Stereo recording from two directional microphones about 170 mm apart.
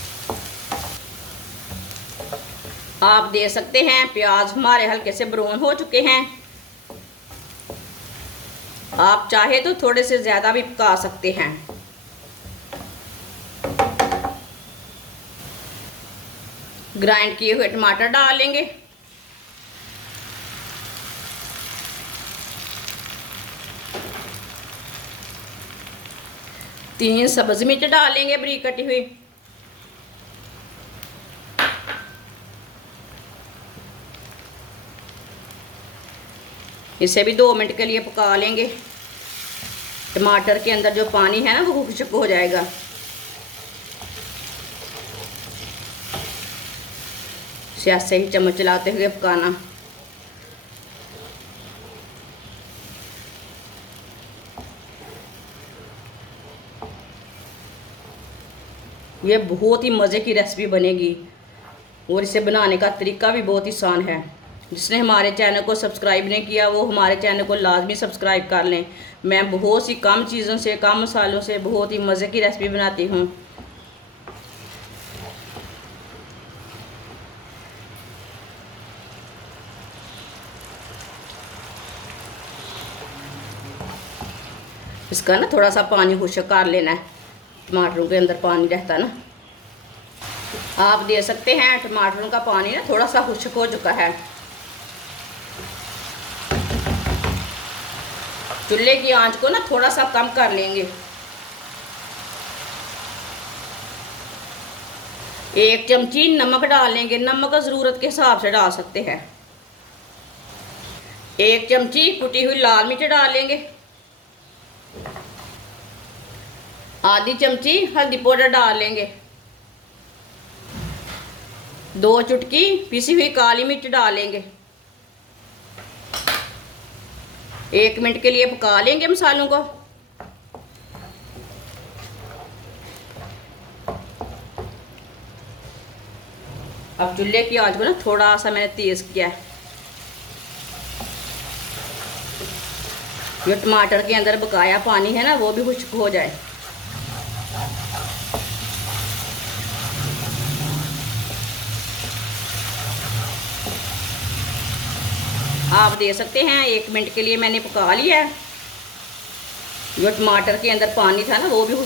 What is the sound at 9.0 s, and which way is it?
A woman's voice, 70° left (ahead or behind).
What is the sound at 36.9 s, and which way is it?
A woman's voice, 70° left (ahead or behind).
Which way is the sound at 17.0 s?
70° left (ahead or behind).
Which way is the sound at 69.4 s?
70° left (ahead or behind).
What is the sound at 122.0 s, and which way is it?
A woman's voice, 60° left (ahead or behind).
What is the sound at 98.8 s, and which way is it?
A woman's voice, 70° left (ahead or behind).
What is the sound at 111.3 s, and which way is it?
A woman's voice, 70° left (ahead or behind).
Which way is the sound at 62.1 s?
65° left (ahead or behind).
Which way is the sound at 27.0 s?
70° left (ahead or behind).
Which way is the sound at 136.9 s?
65° left (ahead or behind).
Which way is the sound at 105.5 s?
70° left (ahead or behind).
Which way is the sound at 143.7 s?
65° left (ahead or behind).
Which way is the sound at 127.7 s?
65° left (ahead or behind).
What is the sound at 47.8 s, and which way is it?
A woman's voice, 70° left (ahead or behind).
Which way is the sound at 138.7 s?
70° left (ahead or behind).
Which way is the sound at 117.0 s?
55° left (ahead or behind).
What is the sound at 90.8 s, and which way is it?
Speech, 65° left (ahead or behind).